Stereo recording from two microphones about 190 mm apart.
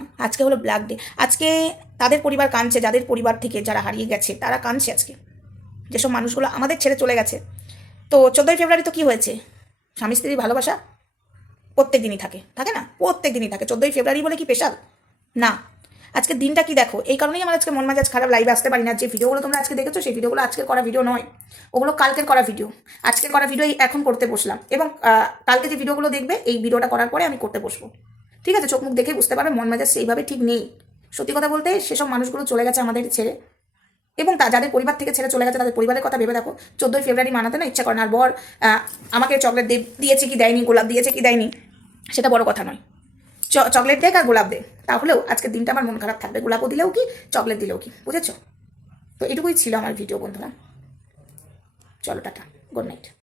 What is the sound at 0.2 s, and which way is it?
Speech, centre (ahead or behind).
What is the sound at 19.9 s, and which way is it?
Speech, 15° left (ahead or behind).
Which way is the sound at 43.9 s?
15° left (ahead or behind).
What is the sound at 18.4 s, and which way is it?
A woman's voice, centre (ahead or behind).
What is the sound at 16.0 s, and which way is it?
Speech, centre (ahead or behind).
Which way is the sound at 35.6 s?
Centre (ahead or behind).